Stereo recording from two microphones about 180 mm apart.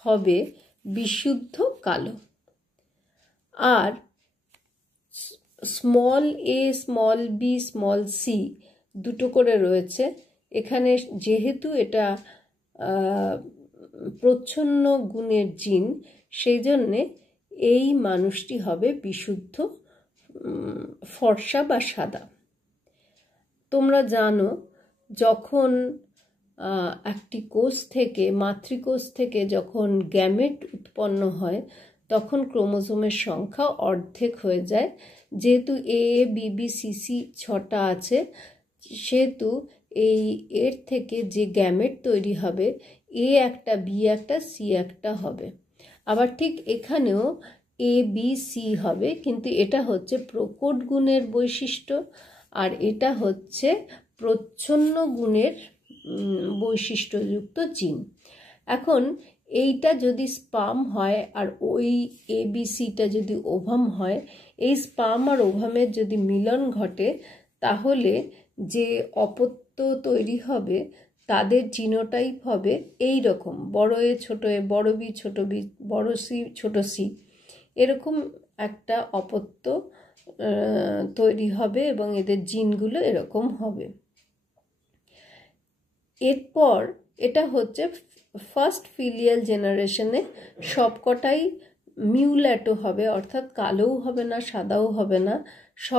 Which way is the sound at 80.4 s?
5° left (ahead or behind).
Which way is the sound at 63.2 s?
5° left (ahead or behind).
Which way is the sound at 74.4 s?
40° left (ahead or behind).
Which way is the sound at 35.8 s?
5° left (ahead or behind).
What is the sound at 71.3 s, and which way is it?
Speech, 40° left (ahead or behind).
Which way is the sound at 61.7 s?
35° left (ahead or behind).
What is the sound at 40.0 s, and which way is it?
Speech, 5° left (ahead or behind).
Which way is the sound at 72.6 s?
45° left (ahead or behind).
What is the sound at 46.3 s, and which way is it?
A woman's voice, 30° left (ahead or behind).